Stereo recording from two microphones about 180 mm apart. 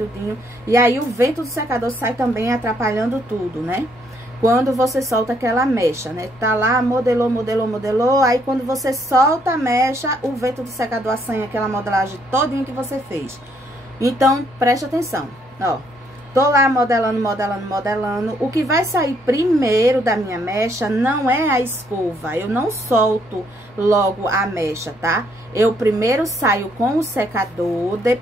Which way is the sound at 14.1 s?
20° right (ahead or behind).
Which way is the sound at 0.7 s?
15° right (ahead or behind).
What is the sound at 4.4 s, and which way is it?
A woman's voice, 20° right (ahead or behind).